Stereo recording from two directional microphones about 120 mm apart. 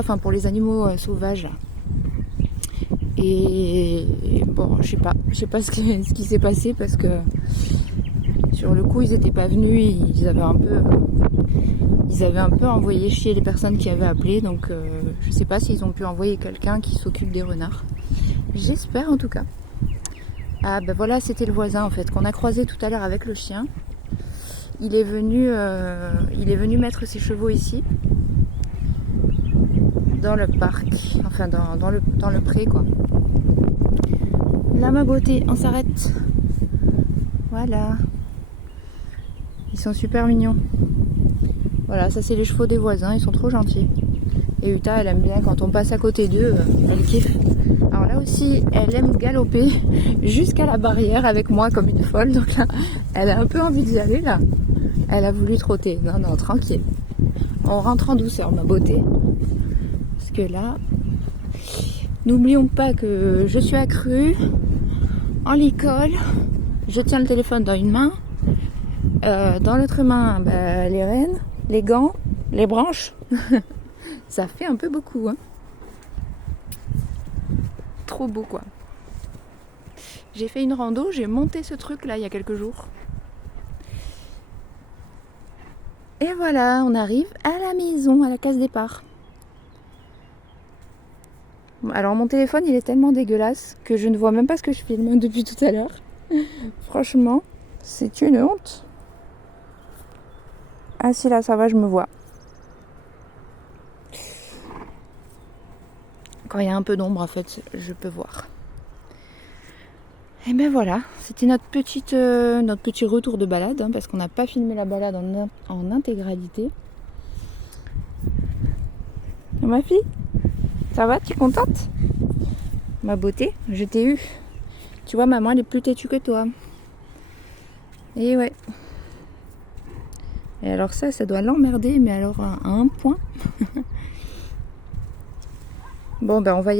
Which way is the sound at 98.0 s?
20° right (ahead or behind).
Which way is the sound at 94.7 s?
35° left (ahead or behind).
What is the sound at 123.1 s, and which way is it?
Speech, 20° left (ahead or behind).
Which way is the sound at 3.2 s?
55° left (ahead or behind).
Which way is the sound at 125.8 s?
60° left (ahead or behind).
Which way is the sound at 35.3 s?
55° left (ahead or behind).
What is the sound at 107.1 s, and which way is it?
A woman's voice, 50° left (ahead or behind).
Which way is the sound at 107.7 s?
35° left (ahead or behind).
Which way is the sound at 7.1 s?
50° left (ahead or behind).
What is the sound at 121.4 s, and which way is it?
Speech, 20° left (ahead or behind).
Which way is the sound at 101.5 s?
15° right (ahead or behind).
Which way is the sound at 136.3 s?
30° left (ahead or behind).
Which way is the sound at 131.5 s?
55° left (ahead or behind).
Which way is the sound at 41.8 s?
40° left (ahead or behind).